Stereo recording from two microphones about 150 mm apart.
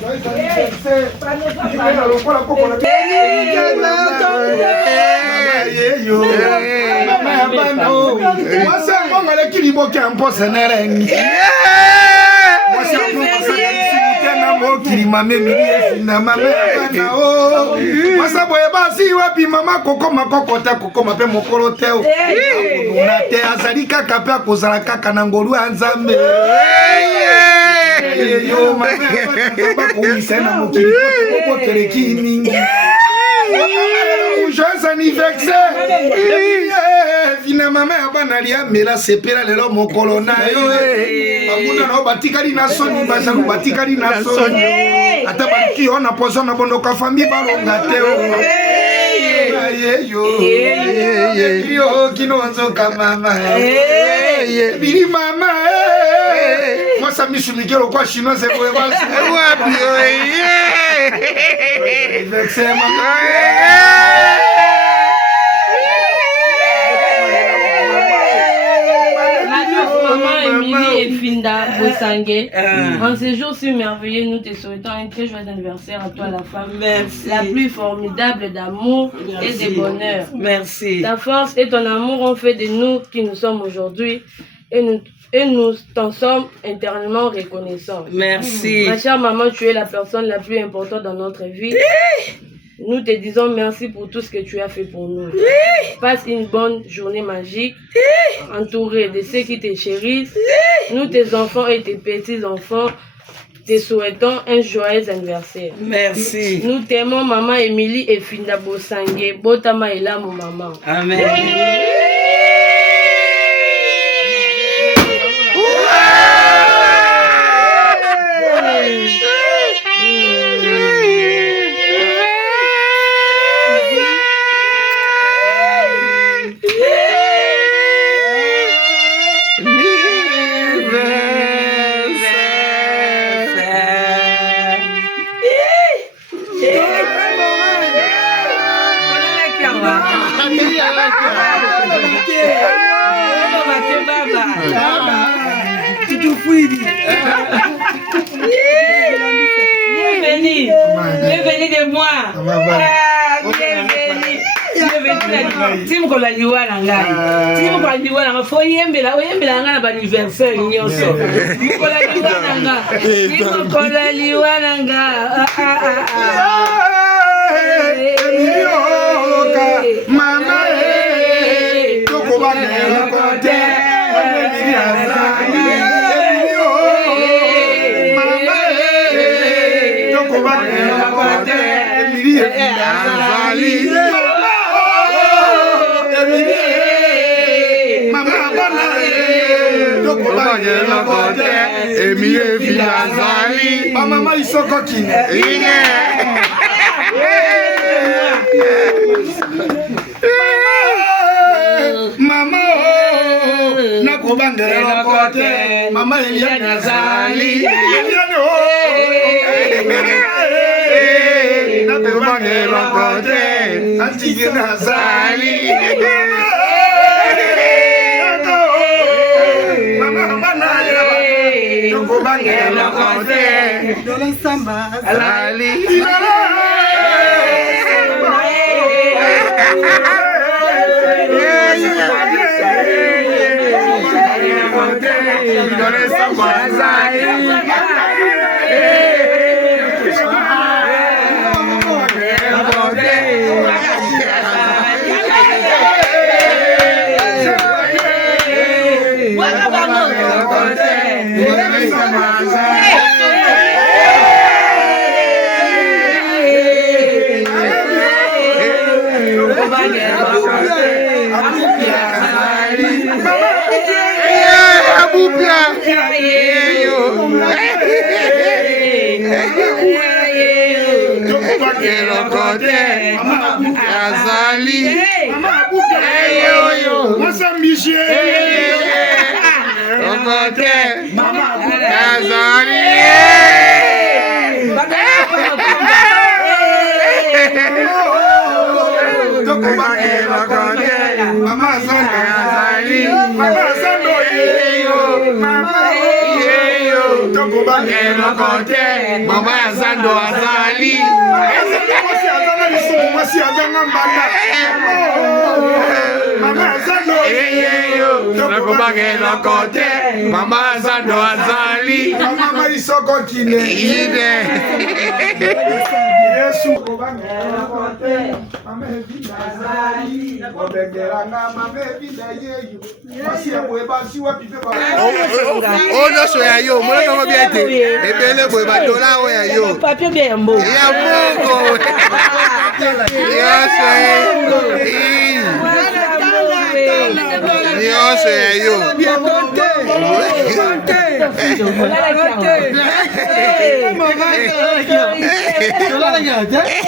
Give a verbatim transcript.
Yo mama baba kuisema mukiri ko tereki mingi joyeux anniversaire vina mama abana lia mela sepela lelo mokolo na yo bamuna no batikali na soni basa ko batikali na soni ata banki ona poso na bondo ka famille balonga te yo yo kinonzo kama mama bili mama moi ça misu mikelo kwa chinois c'est pour voir wapi c'est mama Finda Bosangue. En ce jour si merveilleux, nous te souhaitons un très joyeux anniversaire à toi, la femme Merci. La plus formidable d'amour et de bonheur. Merci. Ta force et ton amour ont fait de nous qui nous sommes aujourd'hui et nous, et nous t'en sommes éternellement reconnaissants. Merci. Ma chère maman, tu es la personne la plus importante dans notre vie. Nous te disons merci pour tout ce que tu as fait pour nous. Oui. Passe une bonne journée magique, oui. Entourée de ceux qui te chérissent. Oui. Nous, tes enfants et tes petits-enfants, te souhaitons un joyeux anniversaire. Merci. Nous t'aimons, maman Émilie et Finda Bosangue. Botama et là, mon maman. Amen. Oui. Bienvenue, bienvenue de moi. Ah, bienvenue. Bienvenue. Tim ko la liwa na ngai. Tim ko la liwa na fo yembela, o yembela nga na ba anniversaire nyonso. Ko la liwa na nga. Tim ko la liwa na nga. Ah ah ah. Mama eh. Toko ba na kote. Mama, Èmi lè fi àzárí. Ọmọ ọmọ ìsọkọ kìíní. Ìyẹn. Mama oh, nakubangere lokote. Mama Eliane Azali. Eliane oh, nakubangere lokote. Auntie Eliane Azali. Mama bana nakubangere lokote. Dolan samba Azali. Azali, ayo yo, masa mishe, okote, Azali, tokumake okote, mama sana Azali, mama sana yo, mama yo, tokumake okote, mama sana Azali. Masi azanga mbanga Mama Zando Eyeyo Nakubage lokote Mama Zando Azali Mama isoko kine Ine Yesu Nakubage lokote Mama Evina Azali Obegera na Mama Evina yeyo Masi ebo siwa pipe ba Oh no so ya yo Mwana kama biete Ebele bo eba dola o ya yo Papi bia ya mbo Ya mbo Yes, Yes, yo. Yes,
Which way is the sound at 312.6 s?
20° left (ahead or behind).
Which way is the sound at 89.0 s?
15° left (ahead or behind).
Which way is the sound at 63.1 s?
5° left (ahead or behind).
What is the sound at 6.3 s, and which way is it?
Speech, 5° right (ahead or behind).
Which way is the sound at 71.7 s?
55° left (ahead or behind).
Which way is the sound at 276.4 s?
5° right (ahead or behind).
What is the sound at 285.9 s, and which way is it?
Snicker, 5° left (ahead or behind).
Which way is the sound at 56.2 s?
Centre (ahead or behind).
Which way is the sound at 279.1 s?
65° left (ahead or behind).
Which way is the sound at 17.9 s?
5° right (ahead or behind).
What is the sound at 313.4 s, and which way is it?
Speech, 5° left (ahead or behind).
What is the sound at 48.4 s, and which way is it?
Music, 65° left (ahead or behind).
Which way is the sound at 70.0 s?
Centre (ahead or behind).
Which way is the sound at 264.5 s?
Centre (ahead or behind).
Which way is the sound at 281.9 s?
5° left (ahead or behind).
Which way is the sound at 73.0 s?
15° left (ahead or behind).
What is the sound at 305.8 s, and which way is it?
Speech, centre (ahead or behind).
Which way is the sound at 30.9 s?
5° left (ahead or behind).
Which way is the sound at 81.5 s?
5° left (ahead or behind).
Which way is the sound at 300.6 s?
10° left (ahead or behind).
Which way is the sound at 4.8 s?
10° right (ahead or behind).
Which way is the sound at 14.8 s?
15° left (ahead or behind).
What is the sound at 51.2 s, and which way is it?
Speech, centre (ahead or behind).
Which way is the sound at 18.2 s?
15° left (ahead or behind).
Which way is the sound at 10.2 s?
10° left (ahead or behind).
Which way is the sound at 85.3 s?
15° left (ahead or behind).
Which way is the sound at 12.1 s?
Centre (ahead or behind).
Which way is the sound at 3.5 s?
20° right (ahead or behind).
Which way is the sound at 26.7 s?
Centre (ahead or behind).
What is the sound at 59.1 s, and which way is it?
Speech, 5° left (ahead or behind).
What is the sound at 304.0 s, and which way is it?
Speech, centre (ahead or behind).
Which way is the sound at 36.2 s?
5° left (ahead or behind).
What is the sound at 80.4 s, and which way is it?
Speech, 90° left.